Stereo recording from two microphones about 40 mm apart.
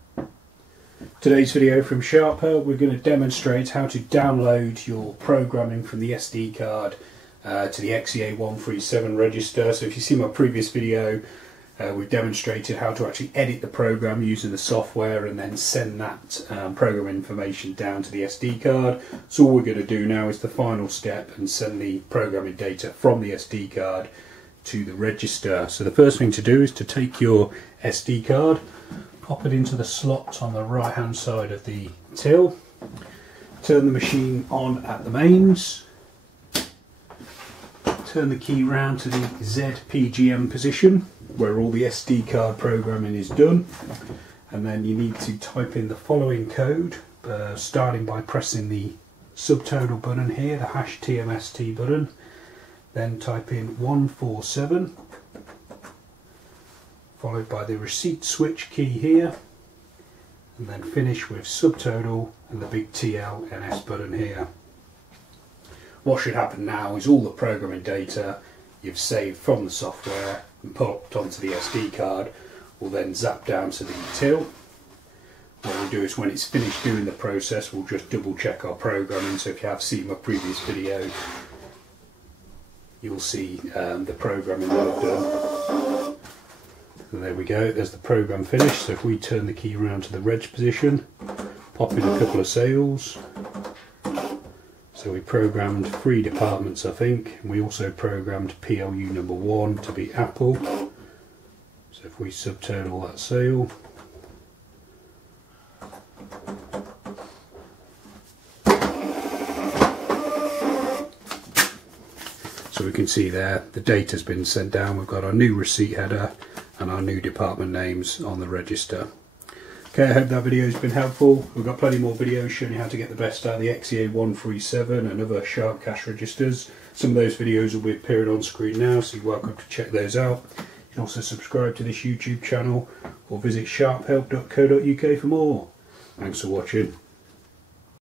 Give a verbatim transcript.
Today's video from Sharper, we're going to demonstrate how to download your programming from the S D card uh, to the X E A one three seven register. So if you see my previous video, uh, we've demonstrated how to actually edit the program using the software and then send that um, program information down to the S D card. So all we're going to do now is the final step and send the programming data from the S D card to the register. So the first thing to do is to take your S D card, pop it into the slot on the right hand side of the till, turn the machine on at the mains, turn the key round to the Z P G M position where all the S D card programming is done, and then you need to type in the following code, uh, starting by pressing the subtotal button here, the hash T M S T button, then type in one four seven, followed by the receipt switch key here, and then finish with subtotal and the big T L N S button here. What should happen now is all the programming data you've saved from the software and popped onto the S D card will then zap down to the till. What we'll do is when it's finished doing the process, we'll just double check our programming. So if you have seen my previous video, you'll see um, the programming that I've done. So there we go, there's the program finished. So if we turn the key around to the reg position, pop in a couple of sales. So we programmed three departments, I think, and we also programmed P L U number one to be Apple. So if we subtotal that sale, so we can see there the data's been sent down. We've got our new receipt header and our new department names on the register. Okay, I hope that video has been helpful. We've got plenty more videos showing you how to get the best out of the X E A one three seven and other Sharp cash registers. Some of those videos will be appearing on screen now, so you're welcome to check those out. You can also subscribe to this YouTube channel or visit sharp help dot co dot U K for more. Thanks for watching.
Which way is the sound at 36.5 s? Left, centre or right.
Centre.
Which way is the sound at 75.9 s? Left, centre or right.
Centre.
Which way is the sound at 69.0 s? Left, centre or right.
Centre.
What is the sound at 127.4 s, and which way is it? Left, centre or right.
Speech, centre.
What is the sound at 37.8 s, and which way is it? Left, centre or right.
Speech, centre.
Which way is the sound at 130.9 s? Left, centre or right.
Centre.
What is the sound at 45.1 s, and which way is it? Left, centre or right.
Speech, centre.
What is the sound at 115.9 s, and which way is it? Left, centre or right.
Speech, centre.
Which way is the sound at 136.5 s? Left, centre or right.
Centre.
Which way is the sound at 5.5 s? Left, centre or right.
Centre.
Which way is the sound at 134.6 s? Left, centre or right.
Centre.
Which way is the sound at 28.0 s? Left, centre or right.
Centre.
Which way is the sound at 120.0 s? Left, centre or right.
Centre.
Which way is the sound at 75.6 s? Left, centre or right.
Centre.